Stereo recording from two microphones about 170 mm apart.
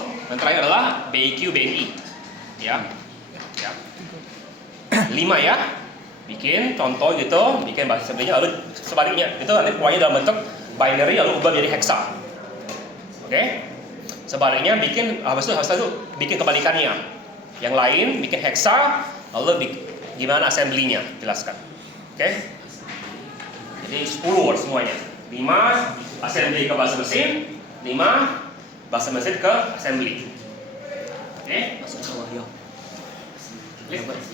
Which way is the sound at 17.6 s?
30° right (ahead or behind).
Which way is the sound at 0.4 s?
30° right (ahead or behind).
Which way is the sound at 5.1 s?
30° right (ahead or behind).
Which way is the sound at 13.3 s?
25° right (ahead or behind).